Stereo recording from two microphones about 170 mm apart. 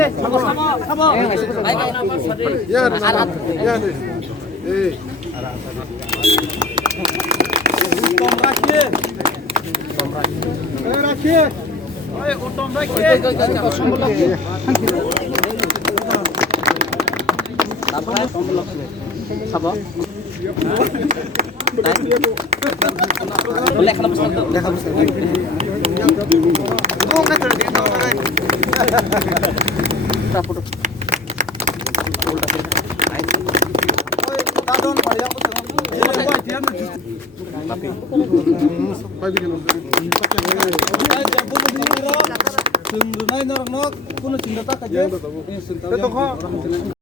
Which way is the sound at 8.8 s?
30° right (ahead or behind).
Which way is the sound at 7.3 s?
70° right (ahead or behind).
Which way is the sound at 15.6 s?
70° right (ahead or behind).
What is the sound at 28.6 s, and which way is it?
Vehicle, 40° right (ahead or behind).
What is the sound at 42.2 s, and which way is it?
Clapping, 30° right (ahead or behind).